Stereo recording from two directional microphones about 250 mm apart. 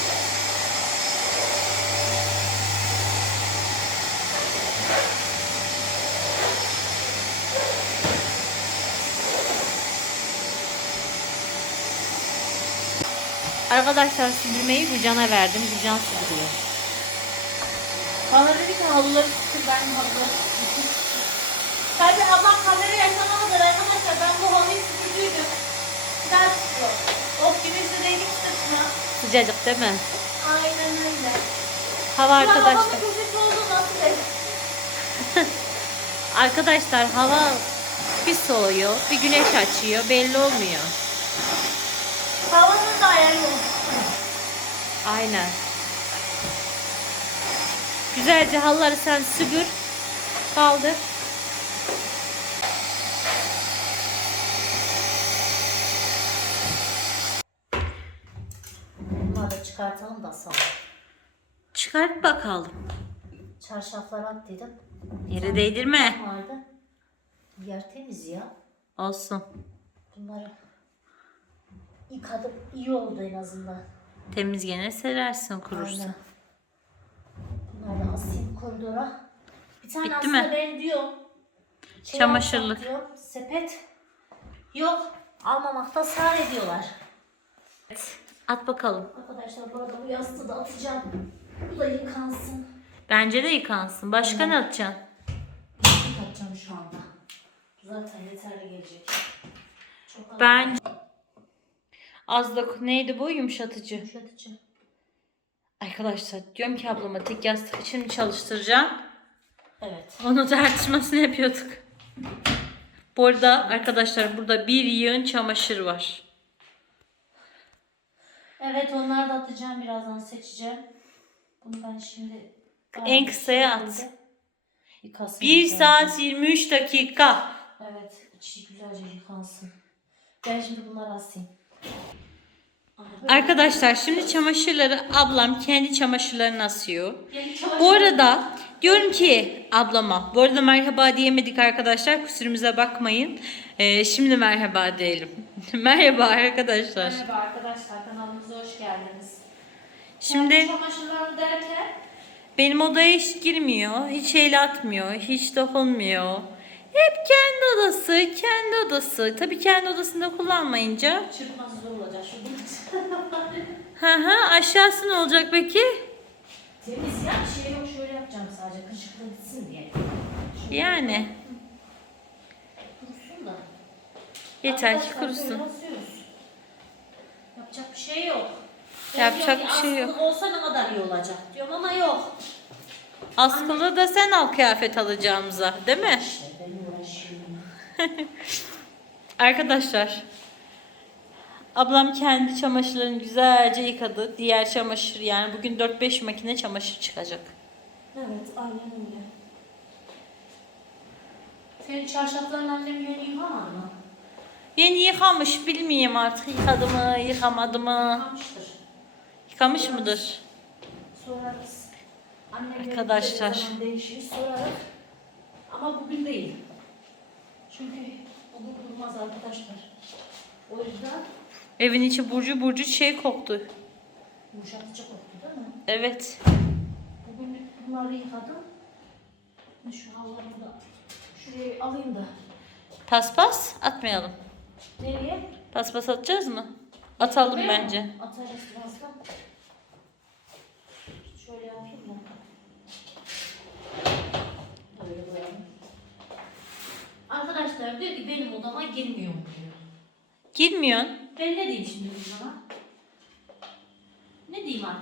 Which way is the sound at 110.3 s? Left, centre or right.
Centre.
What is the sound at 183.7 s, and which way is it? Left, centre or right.
A woman's voice, centre.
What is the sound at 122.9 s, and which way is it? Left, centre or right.
A woman's voice, centre.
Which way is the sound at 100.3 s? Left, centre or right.
Centre.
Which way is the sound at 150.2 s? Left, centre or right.
Centre.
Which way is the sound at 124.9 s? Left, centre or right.
Centre.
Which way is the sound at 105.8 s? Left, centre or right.
Centre.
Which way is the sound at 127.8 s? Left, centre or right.
Right.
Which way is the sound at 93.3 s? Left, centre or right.
Centre.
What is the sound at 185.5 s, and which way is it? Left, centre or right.
A woman's voice, centre.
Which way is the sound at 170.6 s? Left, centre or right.
Centre.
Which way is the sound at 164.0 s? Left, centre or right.
Centre.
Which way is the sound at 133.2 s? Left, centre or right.
Centre.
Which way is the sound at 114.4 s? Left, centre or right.
Centre.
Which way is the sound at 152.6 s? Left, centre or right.
Centre.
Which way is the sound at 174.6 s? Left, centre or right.
Centre.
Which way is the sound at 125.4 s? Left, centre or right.
Centre.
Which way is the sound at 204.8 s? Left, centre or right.
Centre.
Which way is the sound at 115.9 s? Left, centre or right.
Centre.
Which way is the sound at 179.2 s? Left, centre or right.
Centre.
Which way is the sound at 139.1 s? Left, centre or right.
Centre.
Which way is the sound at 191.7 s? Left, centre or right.
Centre.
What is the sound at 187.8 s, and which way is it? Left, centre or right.
A woman's voice, centre.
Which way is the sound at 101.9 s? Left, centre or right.
Centre.